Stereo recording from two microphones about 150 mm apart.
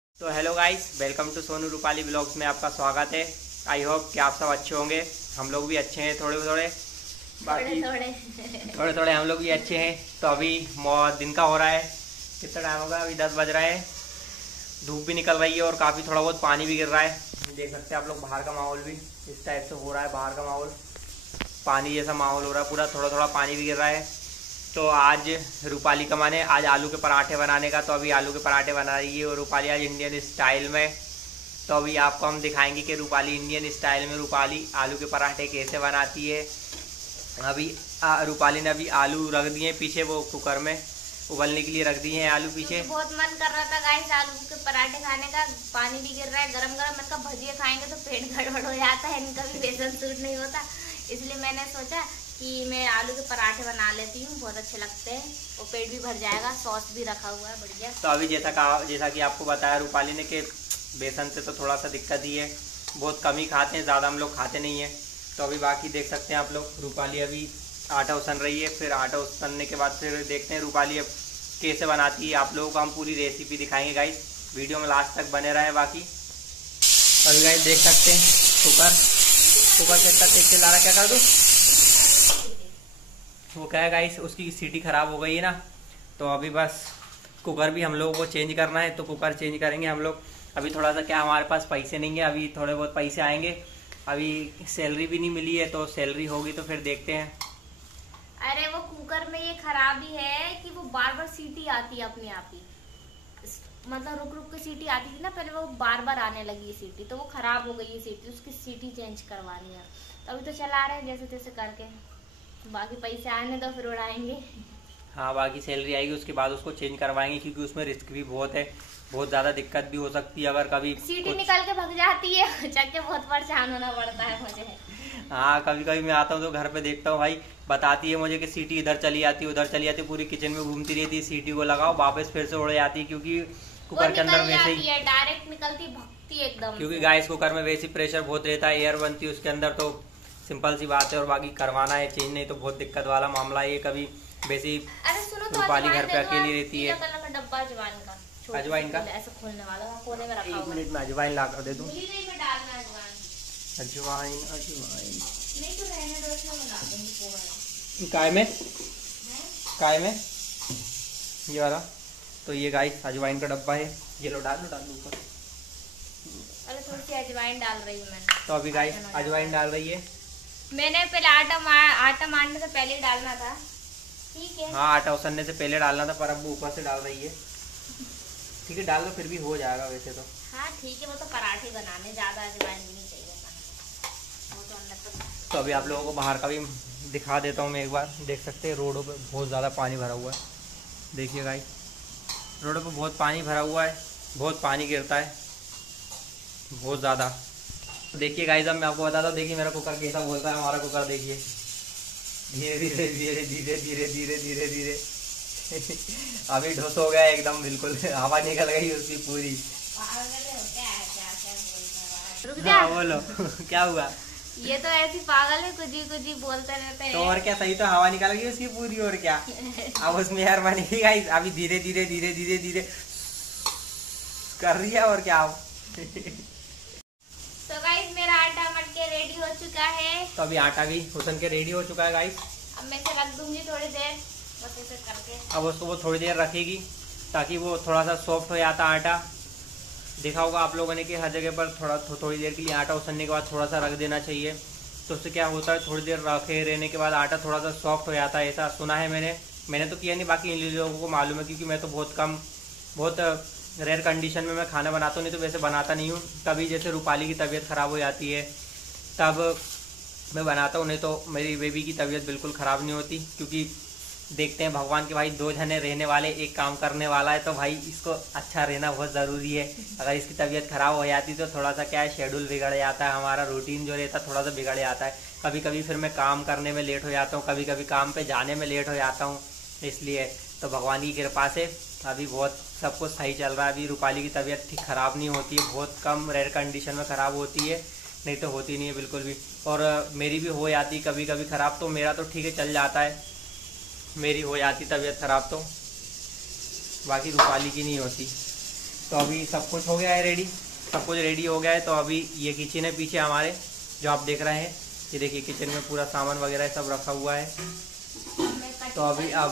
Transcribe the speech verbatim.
तो hello guys, welcome to Sonu Rupali blogs में आपका स्वागत है। आई होप कि आप सब अच्छे होंगे। हम लोग भी अच्छे हैं, थोड़े थोड़े बाकी थोड़े थोड़े थोड़े हम लोग भी अच्छे हैं। तो अभी दिन का हो रहा है, कितना टाइम होगा, अभी दस बज रहा है। धूप भी निकल रही है और काफ़ी थोड़ा बहुत पानी भी गिर रहा है। देख सकते हैं आप लोग, बाहर का माहौल भी इस टाइप से हो रहा है। बाहर का माहौल पानी जैसा माहौल हो रहा है पूरा, थोड़ा थोड़ा पानी भी गिर रहा है। तो आज रूपाली का माने आज आलू के पराठे बनाने का, तो अभी आलू के पराठे बना रही है और रूपाली आज इंडियन स्टाइल में। तो अभी आपको हम दिखाएंगे कि रूपाली इंडियन स्टाइल में रूपाली आलू के पराठे कैसे बनाती है। अभी रूपाली ने अभी आलू रख दिए पीछे, वो कुकर में उबलने के लिए रख दिए हैं आलू पीछे। बहुत मन कर रहा था गाइस आलू के पराठे खाने का, पानी भी गिर रहा है गरम गरम। मतलब भजिए खाएंगे तो पेट गड़बड़ हो जाता है, इनका भी बेसन सूट नहीं होता। इसलिए मैंने सोचा कि मैं आलू के पराठे बना लेती हूँ, बहुत अच्छे लगते हैं और पेट भी भर जाएगा। सॉस भी रखा हुआ है बढ़िया। तो अभी जैसा कहा जैसा कि आपको बताया रूपाली ने कि बेसन से तो थोड़ा सा दिक्कत ही है, बहुत कम ही खाते हैं, ज़्यादा हम लोग खाते नहीं हैं। तो अभी बाकी देख सकते हैं आप लोग, रूपाली अभी आटा उसन रही है। फिर आटा उसनने के बाद फिर देखते हैं रूपाली अब कैसे बनाती है। आप लोगों को हम पूरी रेसिपी दिखाएंगे गाइस, वीडियो में लास्ट तक बने रहे। बाकी अभी गाइस देख सकते हैं कुकर कुकर से इतना तेज चला रहा, क्या कर दूँ वो क्या है गाइस, उसकी सीटी ख़राब हो गई है ना। तो अभी बस कुकर भी हम लोगों को चेंज करना है, तो कुकर चेंज करेंगे हम लोग। अभी थोड़ा सा क्या हमारे पास पैसे नहीं है, अभी थोड़े बहुत पैसे आएंगे। अभी सैलरी भी नहीं मिली है, तो सैलरी होगी तो फिर देखते हैं। अरे वो कुकर में ये खराबी है कि वो बार बार सीटी आती है अपने आप ही, मतलब रुक रुक के सीटी आती थी ना पहले, वो बार बार आने लगी है सीटी, तो वो खराब हो गई है सीटी, उसकी सीटी चेंज करवानी है। तो अभी तो चला रहे हैं जैसे तैसे करके, बाकी पैसे आने तो फिर उड़ाएंगे। हाँ, बाकी सैलरी आएगी उसके बाद उसको चेंज करवाएंगे, क्योंकि उसमें रिस्क भी बहुत है, बहुत ज़्यादा दिक्कत भी हो सकती है अगर कभी सीटी निकल के भग जाती है। चक्के बहुत परेशान होना पड़ता है मुझे। हाँ, कभी कभी मैं आता हूँ तो घर पे देखता हूँ भाई बताती है मुझे कि सीटी इधर चली आती है उधर चली आती है, पूरी किचन में घूमती रहती है, सीटी को लगाओ वापस फिर से उड़ जाती है, क्योंकि कुकर के अंदर वैसे ही डायरेक्ट निकलती भगती एकदम, क्योंकि गैस कुकर में वैसे प्रेशर बहुत रहता है, एयर बनती है उसके अंदर, तो सिंपल सी बात है। और बाकी करवाना है चेंज, नहीं तो बहुत दिक्कत वाला मामला है ये। कभी वैसे रूपाली घर पे अकेली रहती है। अजवाइन का ऐसे खोलने वाला कोने में रखा हुआ है, एक मिनट में अजवाइन ला कर दे दूं। अजवाइन अजवाइन नहीं तो रहने दो, इसमें बना दूंगी पोहा। काय में काय में ये वाला, तो ये गाइस अजवाइन का डब्बा है, ये लो डाल लो डाल लो ऊपर। अरे थोड़ी सी अजवाइन डाल रही हूँ मैंने। तो अभी गाइस अजवाइन डाल रही है, मैंने पहले आटा आटा मारने से पहले ही डालना था। ठीक है। हाँ आटा उसने से पहले डालना था पर अब ऊपर से डाल रही है। ठीक है डाल दो फिर भी हो जाएगा वैसे तो। हाँ ठीक है वो तो पराठे बनाने ज्यादा अजवाइन भी नहीं चाहिए वो तो अंदर पर। तो अभी आप लोगों को बाहर का भी दिखा देता हूँ मैं एक बार। देख सकते हैं रोडों पे बहुत ज़्यादा पानी भरा हुआ है। देखिए गाइस रोडों पे बहुत पानी भरा हुआ है, बहुत पानी गिरता है बहुत ज़्यादा। देखिए गाइस अब मैं आपको बताता हूँ। देखिए मेरा कुकर कैसा बोलता है। हमारा कुकर देखिए धीरे धीरे धीरे धीरे धीरे धीरे धीरे धीरे अभी ढुस हो गया एकदम बिल्कुल। हवा निकल गई उसकी पूरी। हाँ, बोलो क्या हुआ? ये तो ऐसी पागल है कुछ ही कुछ ही बोलते रहते हैं। तो और क्या सही तो हवा निकल गई उसकी पूरी और क्या। अब उसमें यार बनेगी गाइस अभी धीरे धीरे धीरे धीरे धीरे कर रही है और क्या। तो गाइस मेरा आटा मट के रेडी हो चुका है। तो अभी आटा भी हुसन के रेडी हो चुका है गाइस। अब मैं इसे रख दूंगी थोड़ी देर बस ऐसे करके। अब उसको वो थोड़ी देर रखेगी ताकि वो थोड़ा सा सॉफ्ट हो जाता आटा। देखा होगा आप लोगों ने कि हर जगह पर थोड़ा थो, थोड़ी देर के लिए आटा उसनने के बाद थोड़ा सा रख देना चाहिए। तो उससे क्या होता है थोड़ी देर रखे रहने के बाद आटा थोड़ा सा सॉफ्ट हो जाता है। ऐसा सुना है मैंने मैंने तो किया नहीं बाकी इन लोगों को मालूम है क्योंकि मैं तो बहुत कम बहुत रेयर कंडीशन में मैं खाना बनाता हूँ। नहीं तो वैसे बनाता नहीं हूँ। कभी जैसे रूपाली की तबीयत ख़राब हो जाती है तब मैं बनाता हूँ, नहीं तो मेरी बेबी की तबीयत बिल्कुल ख़राब नहीं होती। क्योंकि देखते हैं भगवान के भाई दो जने रहने वाले एक काम करने वाला है तो भाई इसको अच्छा रहना बहुत ज़रूरी है। अगर इसकी तबीयत ख़राब हो जाती तो थोड़ा सा क्या है शेड्यूल बिगड़ जाता है। हमारा रूटीन जो रहता है थोड़ा सा बिगड़ जाता है। कभी कभी फिर मैं काम करने में लेट हो जाता हूँ, कभी कभी काम पे जाने में लेट हो जाता हूँ। इसलिए तो भगवान की कृपा से अभी बहुत सब कुछ सही चल रहा है। अभी रूपाली की तबीयत ठीक ख़राब नहीं होती है, बहुत कम रेयर कंडीशन में ख़राब होती है, नहीं तो होती नहीं है बिल्कुल भी। और मेरी भी हो जाती कभी कभी ख़राब, तो मेरा तो ठीक है चल जाता है, मेरी हो जाती तबीयत ख़राब तो, बाकी रूपाली की नहीं होती। तो अभी सब कुछ हो गया है रेडी, सब कुछ रेडी हो गया है। तो अभी ये किचन है पीछे हमारे जो आप देख रहे हैं। ये देखिए किचन में पूरा सामान वगैरह सब रखा हुआ है। तो अभी अब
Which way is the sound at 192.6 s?
10° right (ahead or behind).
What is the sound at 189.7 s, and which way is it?
Speech, 15° right (ahead or behind).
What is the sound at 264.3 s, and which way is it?
Speech, 5° right (ahead or behind).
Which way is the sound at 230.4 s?
20° right (ahead or behind).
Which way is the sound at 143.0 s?
15° right (ahead or behind).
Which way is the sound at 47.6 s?
15° left (ahead or behind).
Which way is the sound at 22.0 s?
20° right (ahead or behind).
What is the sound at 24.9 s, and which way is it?
Speech, 10° right (ahead or behind).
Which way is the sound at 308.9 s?
20° right (ahead or behind).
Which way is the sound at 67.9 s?
15° right (ahead or behind).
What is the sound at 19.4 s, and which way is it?
Speech, 5° right (ahead or behind).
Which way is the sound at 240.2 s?
10° right (ahead or behind).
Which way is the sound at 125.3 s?
10° right (ahead or behind).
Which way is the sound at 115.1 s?
10° right (ahead or behind).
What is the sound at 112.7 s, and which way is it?
A woman's voice, 20° left (ahead or behind).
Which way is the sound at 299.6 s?
10° left (ahead or behind).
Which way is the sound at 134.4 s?
25° left (ahead or behind).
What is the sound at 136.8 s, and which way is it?
Speech, 10° right (ahead or behind).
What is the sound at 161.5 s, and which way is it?
Speech, 15° left (ahead or behind).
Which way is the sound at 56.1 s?
15° left (ahead or behind).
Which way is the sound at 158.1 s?
45° left (ahead or behind).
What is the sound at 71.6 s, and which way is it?
Speech, 10° right (ahead or behind).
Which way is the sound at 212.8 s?
5° right (ahead or behind).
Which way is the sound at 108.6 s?
20° left (ahead or behind).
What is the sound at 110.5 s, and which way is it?
A woman's voice, 20° left (ahead or behind).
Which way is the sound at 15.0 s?
5° right (ahead or behind).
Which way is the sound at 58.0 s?
20° right (ahead or behind).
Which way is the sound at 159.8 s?
30° left (ahead or behind).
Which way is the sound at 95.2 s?
15° right (ahead or behind).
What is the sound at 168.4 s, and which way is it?
Speech, 15° right (ahead or behind).